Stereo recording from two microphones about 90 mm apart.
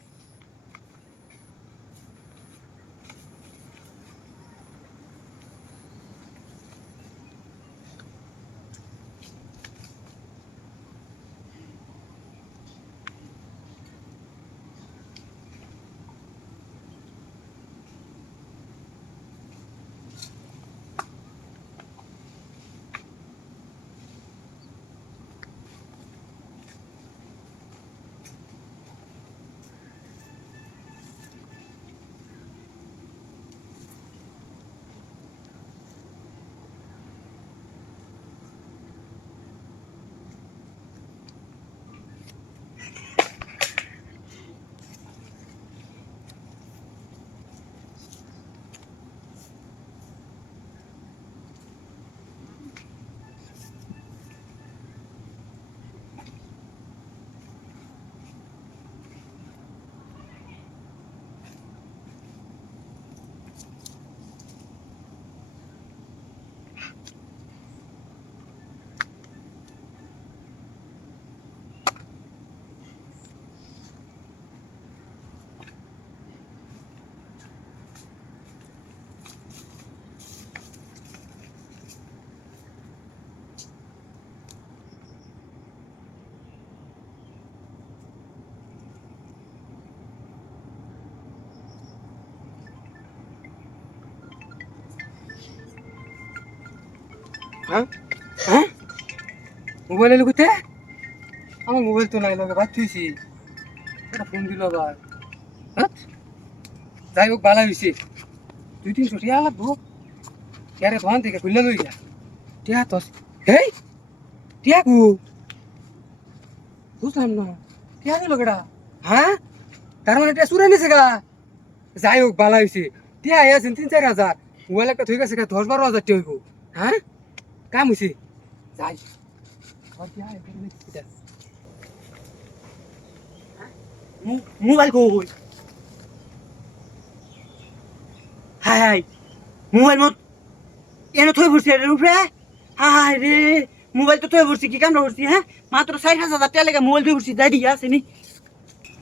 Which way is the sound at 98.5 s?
25° right (ahead or behind).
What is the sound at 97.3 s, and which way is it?
Music, 10° right (ahead or behind).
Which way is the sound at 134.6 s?
30° right (ahead or behind).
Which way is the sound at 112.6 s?
60° right (ahead or behind).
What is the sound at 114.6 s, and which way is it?
Speech, 25° right (ahead or behind).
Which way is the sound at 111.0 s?
25° right (ahead or behind).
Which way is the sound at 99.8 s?
20° right (ahead or behind).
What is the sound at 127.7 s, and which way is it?
A man's voice, 25° right (ahead or behind).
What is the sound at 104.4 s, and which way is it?
Speech, 25° right (ahead or behind).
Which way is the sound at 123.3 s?
35° right (ahead or behind).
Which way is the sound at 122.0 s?
25° right (ahead or behind).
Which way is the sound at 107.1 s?
30° right (ahead or behind).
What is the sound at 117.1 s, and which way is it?
A woman's voice, 40° right (ahead or behind).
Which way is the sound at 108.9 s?
20° right (ahead or behind).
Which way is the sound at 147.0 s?
15° right (ahead or behind).